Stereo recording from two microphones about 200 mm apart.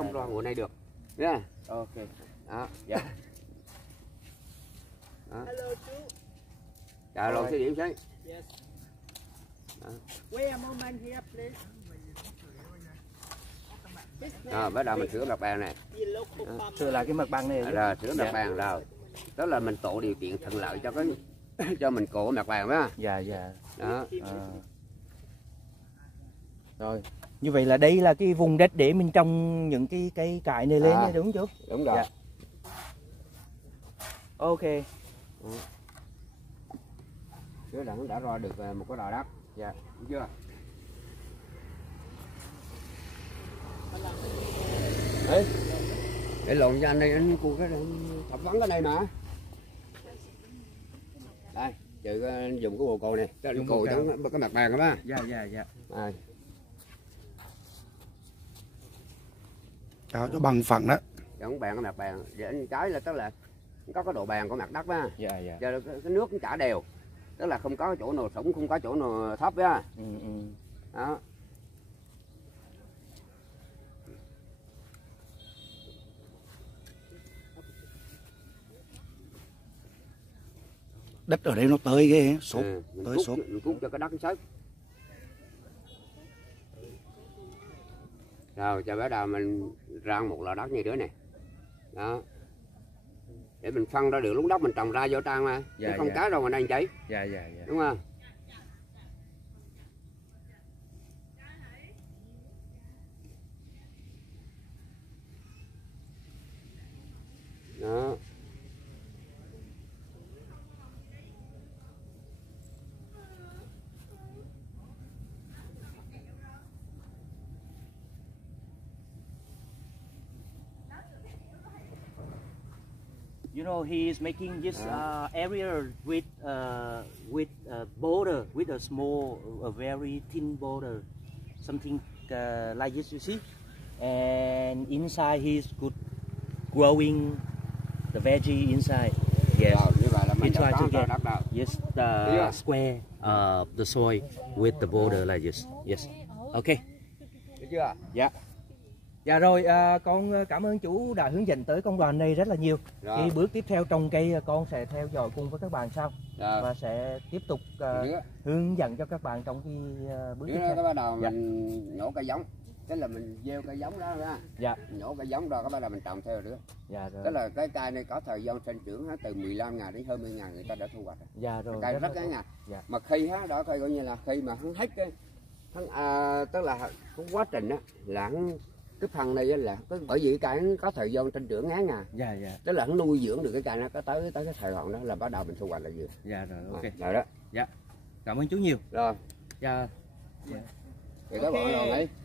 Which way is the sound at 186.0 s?
60° left (ahead or behind).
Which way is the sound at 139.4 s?
50° left (ahead or behind).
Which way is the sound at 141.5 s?
40° left (ahead or behind).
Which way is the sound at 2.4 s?
Centre (ahead or behind).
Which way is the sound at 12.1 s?
35° left (ahead or behind).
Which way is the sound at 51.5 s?
25° left (ahead or behind).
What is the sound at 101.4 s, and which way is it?
Music, 60° right (ahead or behind).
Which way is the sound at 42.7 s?
Centre (ahead or behind).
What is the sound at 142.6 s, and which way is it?
Speech, 50° left (ahead or behind).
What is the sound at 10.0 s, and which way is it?
Speech, 40° left (ahead or behind).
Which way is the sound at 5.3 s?
10° left (ahead or behind).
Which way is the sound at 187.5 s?
65° left (ahead or behind).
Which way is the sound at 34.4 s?
10° right (ahead or behind).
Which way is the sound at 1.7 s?
15° right (ahead or behind).